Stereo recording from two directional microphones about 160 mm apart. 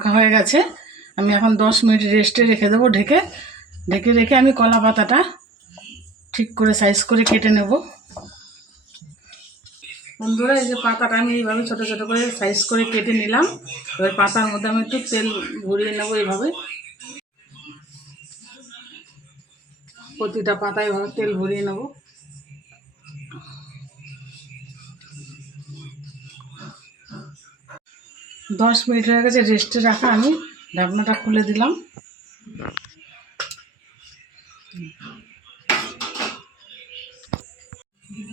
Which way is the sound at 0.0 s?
40° right (ahead or behind).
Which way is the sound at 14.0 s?
15° left (ahead or behind).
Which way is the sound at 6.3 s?
45° right (ahead or behind).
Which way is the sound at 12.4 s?
10° left (ahead or behind).